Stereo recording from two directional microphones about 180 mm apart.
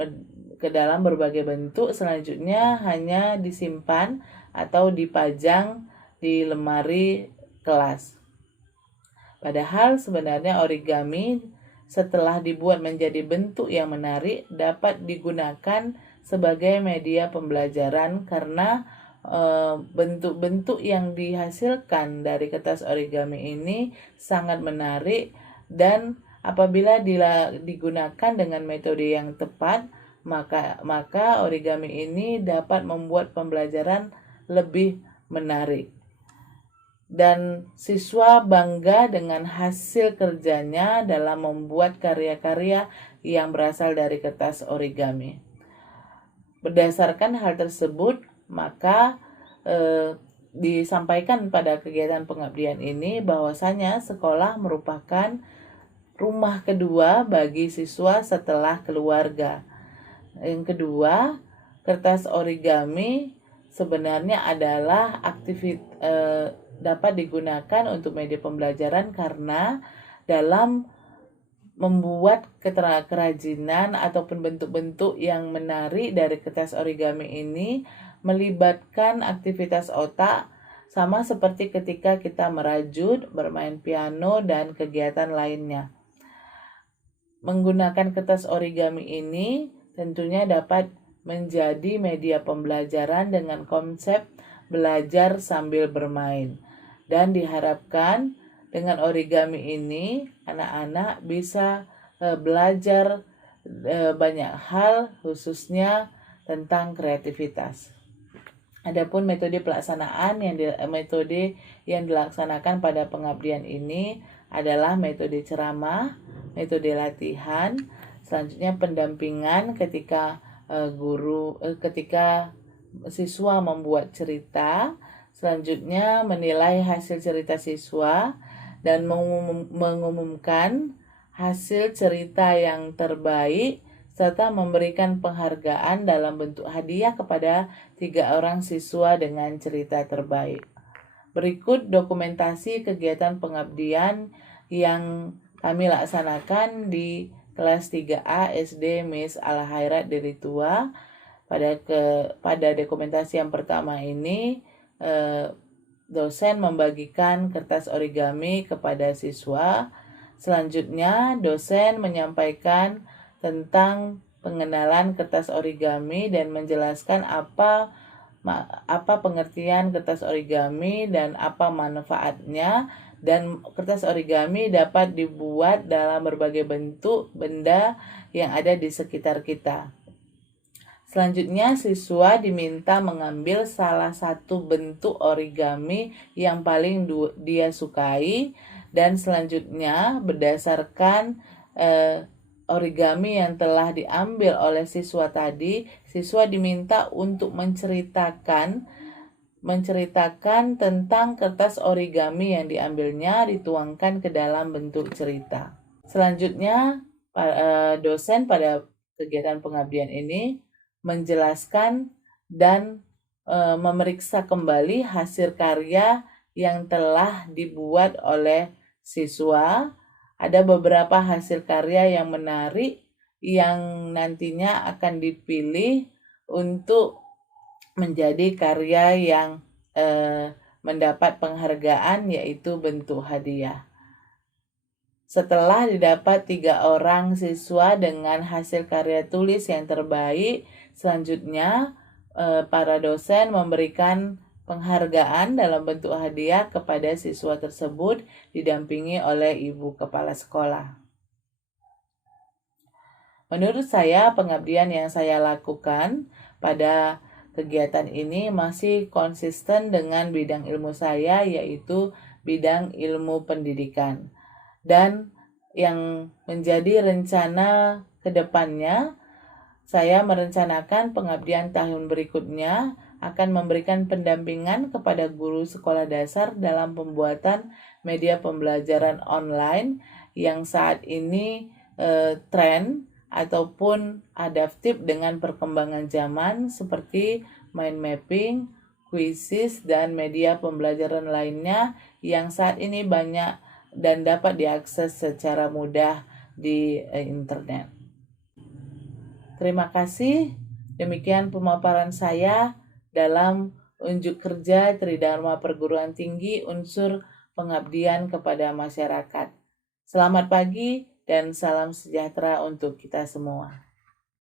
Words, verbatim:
ke dalam berbagai bentuk. Selanjutnya hanya disimpan atau dipajang di lemari kelas. Padahal sebenarnya origami setelah dibuat menjadi bentuk yang menarik dapat digunakan sebagai media pembelajaran karena bentuk-bentuk e, yang dihasilkan dari kertas origami ini sangat menarik, dan apabila dila, digunakan dengan metode yang tepat, maka maka origami ini dapat membuat pembelajaran lebih menarik. Dan siswa bangga dengan hasil kerjanya dalam membuat karya-karya yang berasal dari kertas origami. Berdasarkan hal tersebut, maka eh, disampaikan pada kegiatan pengabdian ini bahwasanya sekolah merupakan rumah kedua bagi siswa setelah keluarga. Yang kedua, kertas origami sebenarnya adalah aktivitas eh, dapat digunakan untuk media pembelajaran karena dalam membuat kerajinan ataupun bentuk-bentuk yang menarik dari kertas origami ini melibatkan aktivitas otak, sama seperti ketika kita merajut, bermain piano, dan kegiatan lainnya. Menggunakan kertas origami ini tentunya dapat menjadi media pembelajaran dengan konsep belajar sambil bermain. Dan diharapkan dengan origami ini anak-anak bisa e, belajar e, banyak hal, khususnya tentang kreativitas. Adapun metode pelaksanaan yang di, metode yang dilaksanakan pada pengabdian ini adalah metode ceramah, metode latihan, selanjutnya pendampingan ketika e, guru e, ketika siswa membuat cerita, selanjutnya menilai hasil cerita siswa dan mengumum, mengumumkan hasil cerita yang terbaik serta memberikan penghargaan dalam bentuk hadiah kepada tiga orang siswa dengan cerita terbaik. Berikut dokumentasi kegiatan pengabdian yang kami laksanakan di kelas tiga A S D Miss Al-Khairat Deli Tua. Pada ke pada dokumentasi yang pertama ini, eh, dosen membagikan kertas origami kepada siswa. Selanjutnya, dosen menyampaikan tentang pengenalan kertas origami dan menjelaskan apa apa pengertian kertas origami dan apa manfaatnya, dan kertas origami dapat dibuat dalam berbagai bentuk benda yang ada di sekitar kita. Selanjutnya, siswa diminta mengambil salah satu bentuk origami yang paling dia sukai, dan selanjutnya berdasarkan eh, origami yang telah diambil oleh siswa tadi, siswa diminta untuk menceritakan menceritakan tentang kertas origami yang diambilnya, dituangkan ke dalam bentuk cerita. Selanjutnya, dosen pada kegiatan pengabdian ini menjelaskan dan e, memeriksa kembali hasil karya yang telah dibuat oleh siswa. Ada beberapa hasil karya yang menarik yang nantinya akan dipilih untuk menjadi karya yang eh, mendapat penghargaan, yaitu bentuk hadiah. Setelah didapat tiga orang siswa dengan hasil karya tulis yang terbaik, selanjutnya eh, para dosen memberikan penghargaan dalam bentuk hadiah kepada siswa tersebut didampingi oleh ibu kepala sekolah. Menurut saya, pengabdian yang saya lakukan pada kegiatan ini masih konsisten dengan bidang ilmu saya, yaitu bidang ilmu pendidikan. Dan yang menjadi rencana ke depannya, saya merencanakan pengabdian tahun berikutnya akan memberikan pendampingan kepada guru sekolah dasar dalam pembuatan media pembelajaran online yang saat ini eh, tren ataupun adaptif dengan perkembangan zaman, seperti mind mapping, quizzes, dan media pembelajaran lainnya yang saat ini banyak dan dapat diakses secara mudah di eh, internet. Terima kasih. Demikian pemaparan saya dalam unjuk kerja Tridharma Perguruan Tinggi unsur pengabdian kepada masyarakat. Selamat pagi dan salam sejahtera untuk kita semua.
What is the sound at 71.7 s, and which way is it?
A woman's voice, 35° left (ahead or behind).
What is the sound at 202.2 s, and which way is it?
Speech, 40° left (ahead or behind).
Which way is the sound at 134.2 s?
40° left (ahead or behind).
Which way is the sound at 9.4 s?
45° left (ahead or behind).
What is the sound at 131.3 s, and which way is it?
Speech, 45° left (ahead or behind).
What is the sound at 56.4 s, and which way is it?
Speech, 40° left (ahead or behind).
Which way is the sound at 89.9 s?
40° left (ahead or behind).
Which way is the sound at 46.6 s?
40° left (ahead or behind).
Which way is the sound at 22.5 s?
40° left (ahead or behind).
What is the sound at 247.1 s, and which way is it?
Speech, 40° left (ahead or behind).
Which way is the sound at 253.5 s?
35° left (ahead or behind).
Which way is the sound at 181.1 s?
40° left (ahead or behind).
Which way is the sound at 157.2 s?
40° left (ahead or behind).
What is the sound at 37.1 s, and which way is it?
Speech, 40° left (ahead or behind).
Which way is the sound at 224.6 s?
35° left (ahead or behind).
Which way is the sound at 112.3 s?
35° left (ahead or behind).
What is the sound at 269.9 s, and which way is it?
Speech, 40° left (ahead or behind).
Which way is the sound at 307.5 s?
40° left (ahead or behind).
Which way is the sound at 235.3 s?
40° left (ahead or behind).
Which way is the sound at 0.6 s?
40° left (ahead or behind).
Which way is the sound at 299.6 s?
40° left (ahead or behind).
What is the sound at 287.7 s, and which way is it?
Speech, 40° left (ahead or behind).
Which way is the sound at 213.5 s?
40° left (ahead or behind).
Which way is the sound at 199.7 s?
40° left (ahead or behind).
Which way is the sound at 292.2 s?
40° left (ahead or behind).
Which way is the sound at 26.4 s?
40° left (ahead or behind).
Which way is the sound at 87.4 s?
40° left (ahead or behind).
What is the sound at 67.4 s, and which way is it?
A woman's voice, 40° left (ahead or behind).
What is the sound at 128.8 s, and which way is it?
Mantra, 45° left (ahead or behind).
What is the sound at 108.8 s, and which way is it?
A woman's voice, 35° left (ahead or behind).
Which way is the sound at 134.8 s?
45° left (ahead or behind).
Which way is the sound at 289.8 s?
40° left (ahead or behind).